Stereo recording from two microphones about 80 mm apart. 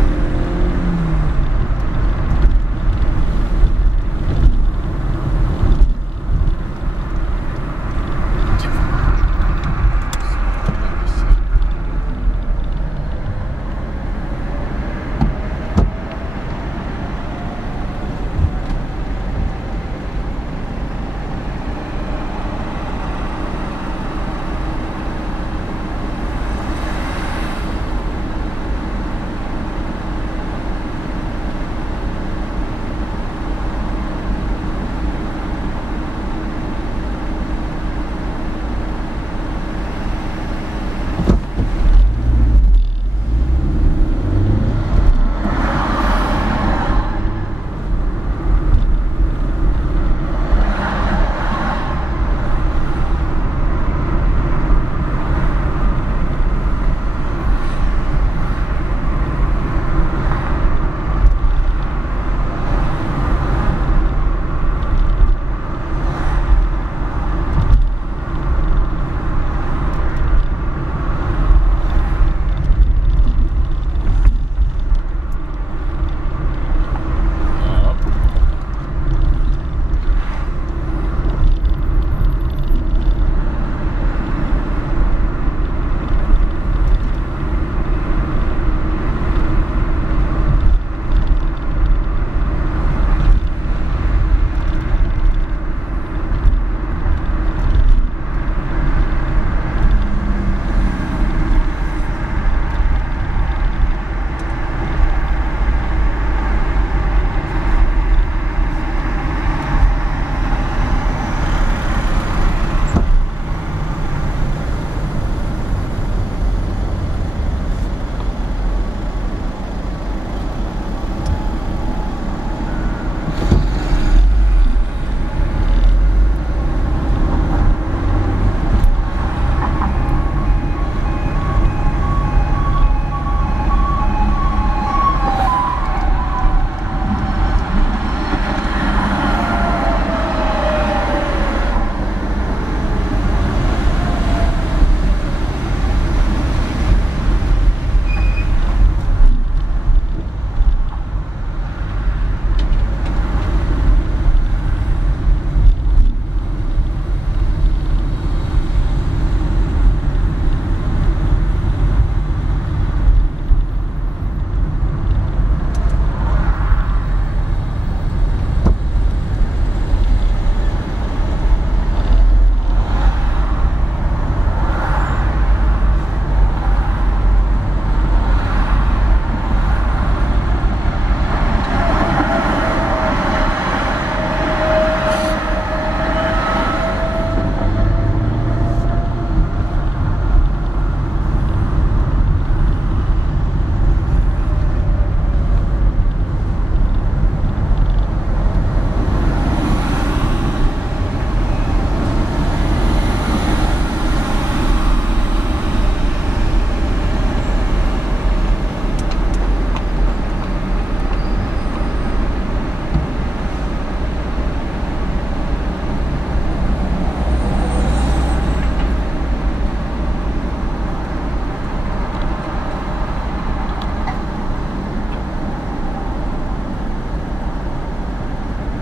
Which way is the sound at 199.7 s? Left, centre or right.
Right.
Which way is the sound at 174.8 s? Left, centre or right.
Right.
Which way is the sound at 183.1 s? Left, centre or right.
Right.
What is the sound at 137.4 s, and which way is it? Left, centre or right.
Vehicle, centre.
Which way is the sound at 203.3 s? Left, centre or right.
Right.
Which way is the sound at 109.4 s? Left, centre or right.
Centre.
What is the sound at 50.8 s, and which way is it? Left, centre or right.
Vehicle, right.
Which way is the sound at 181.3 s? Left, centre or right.
Centre.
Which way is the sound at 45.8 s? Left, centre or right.
Right.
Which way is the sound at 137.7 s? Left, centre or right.
Right.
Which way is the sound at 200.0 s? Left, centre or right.
Centre.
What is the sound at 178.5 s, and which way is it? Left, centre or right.
Vehicle, right.